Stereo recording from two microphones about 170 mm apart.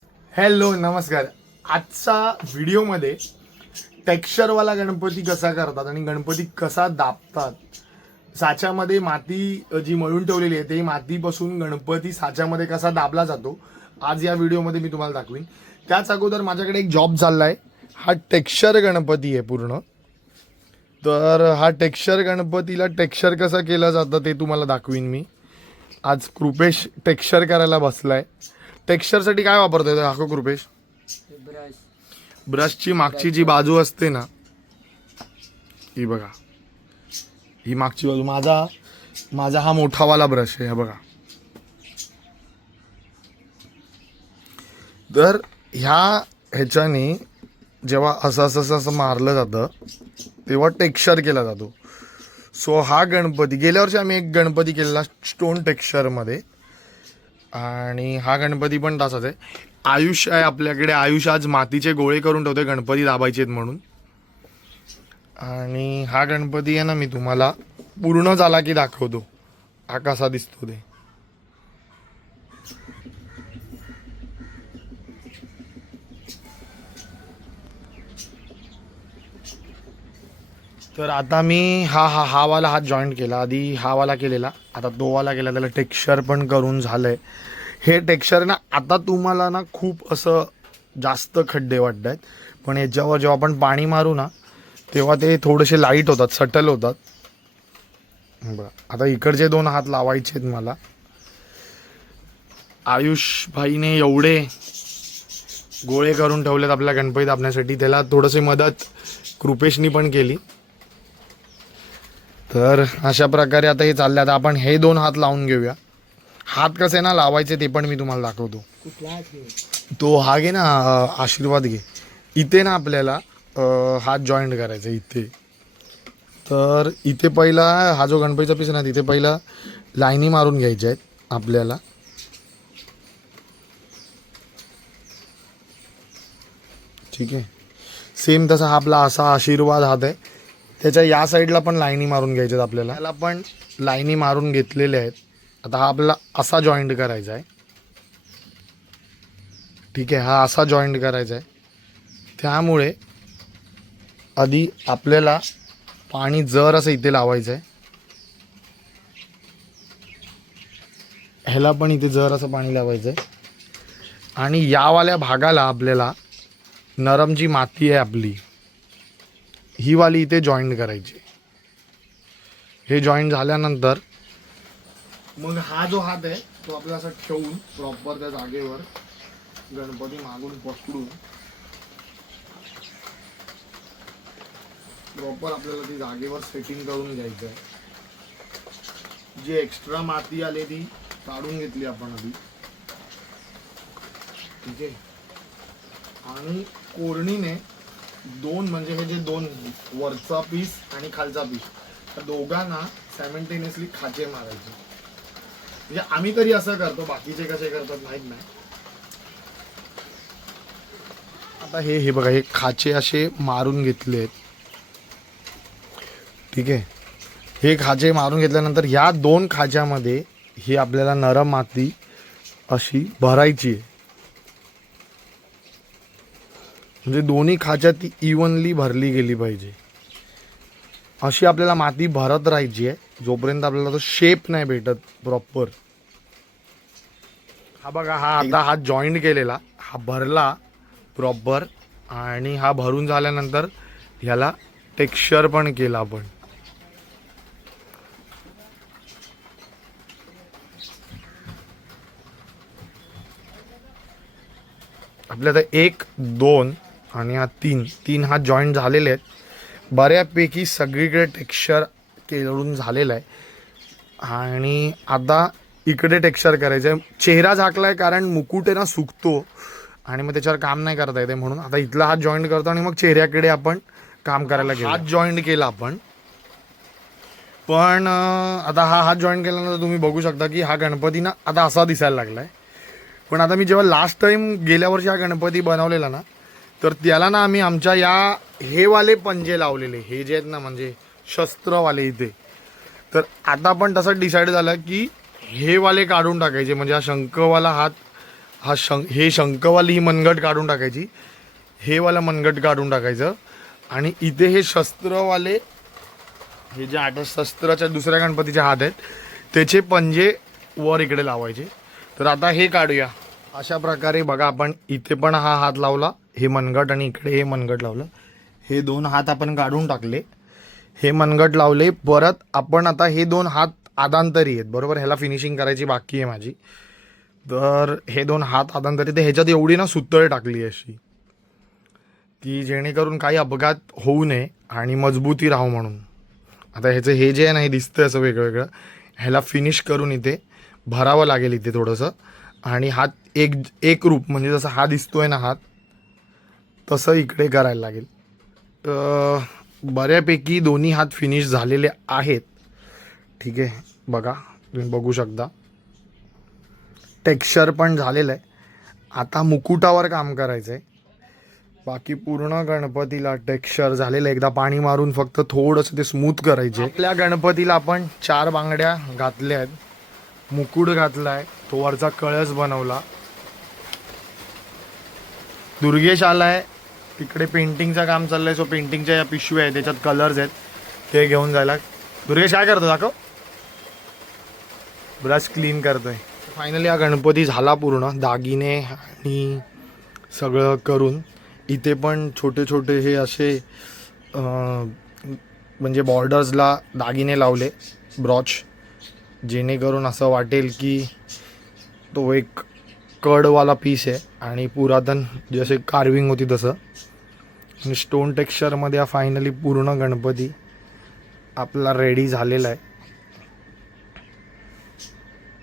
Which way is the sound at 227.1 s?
10° left (ahead or behind).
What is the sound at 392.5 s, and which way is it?
Speech, 10° left (ahead or behind).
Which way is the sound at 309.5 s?
Centre (ahead or behind).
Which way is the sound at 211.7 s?
15° left (ahead or behind).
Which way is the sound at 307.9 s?
15° right (ahead or behind).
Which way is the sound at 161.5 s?
30° left (ahead or behind).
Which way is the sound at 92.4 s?
20° right (ahead or behind).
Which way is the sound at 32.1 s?
Centre (ahead or behind).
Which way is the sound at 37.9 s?
35° right (ahead or behind).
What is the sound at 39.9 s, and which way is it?
Speech, 20° right (ahead or behind).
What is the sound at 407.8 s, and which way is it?
Speech, 5° right (ahead or behind).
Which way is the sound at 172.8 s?
10° left (ahead or behind).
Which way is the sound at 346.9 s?
20° right (ahead or behind).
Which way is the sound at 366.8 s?
10° right (ahead or behind).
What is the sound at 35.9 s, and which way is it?
Speech, 5° right (ahead or behind).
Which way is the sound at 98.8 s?
20° right (ahead or behind).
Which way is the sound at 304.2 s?
10° left (ahead or behind).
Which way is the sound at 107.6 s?
20° left (ahead or behind).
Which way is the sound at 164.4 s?
5° left (ahead or behind).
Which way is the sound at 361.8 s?
20° right (ahead or behind).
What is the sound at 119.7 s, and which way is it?
Speech, 5° left (ahead or behind).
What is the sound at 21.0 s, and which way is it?
Speech, centre (ahead or behind).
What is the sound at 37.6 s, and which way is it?
Speech, 15° right (ahead or behind).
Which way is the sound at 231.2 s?
10° left (ahead or behind).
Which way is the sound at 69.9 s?
10° right (ahead or behind).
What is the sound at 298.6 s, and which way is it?
Speech, 5° right (ahead or behind).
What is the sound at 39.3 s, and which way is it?
Speech, 35° right (ahead or behind).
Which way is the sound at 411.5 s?
15° right (ahead or behind).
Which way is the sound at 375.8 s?
5° right (ahead or behind).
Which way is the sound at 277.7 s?
Centre (ahead or behind).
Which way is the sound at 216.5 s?
10° left (ahead or behind).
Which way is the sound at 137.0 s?
35° left (ahead or behind).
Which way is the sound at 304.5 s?
5° right (ahead or behind).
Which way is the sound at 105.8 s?
5° left (ahead or behind).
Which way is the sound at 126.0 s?
40° left (ahead or behind).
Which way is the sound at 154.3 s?
30° left (ahead or behind).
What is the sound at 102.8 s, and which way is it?
Speech, 10° left (ahead or behind).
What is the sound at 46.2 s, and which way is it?
Speech, 15° right (ahead or behind).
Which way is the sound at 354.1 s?
10° right (ahead or behind).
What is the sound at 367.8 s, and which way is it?
Speech, centre (ahead or behind).